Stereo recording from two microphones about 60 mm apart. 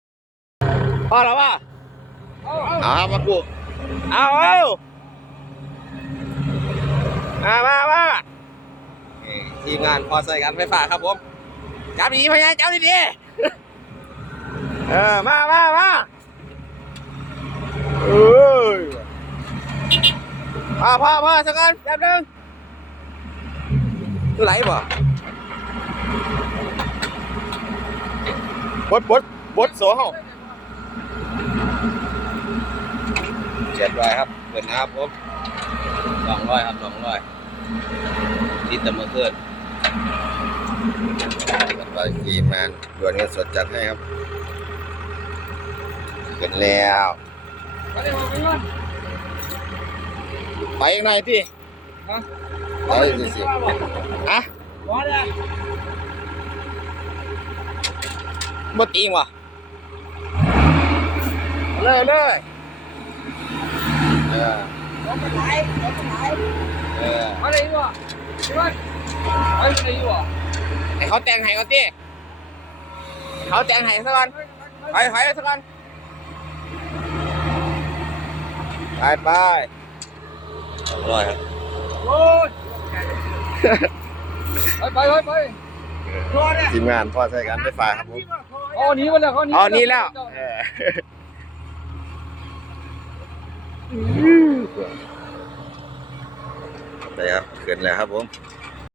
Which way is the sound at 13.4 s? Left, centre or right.
Left.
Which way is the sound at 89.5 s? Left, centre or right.
Left.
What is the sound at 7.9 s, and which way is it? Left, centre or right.
Speech, left.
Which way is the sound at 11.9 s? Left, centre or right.
Left.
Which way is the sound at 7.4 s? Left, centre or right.
Left.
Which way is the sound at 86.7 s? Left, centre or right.
Centre.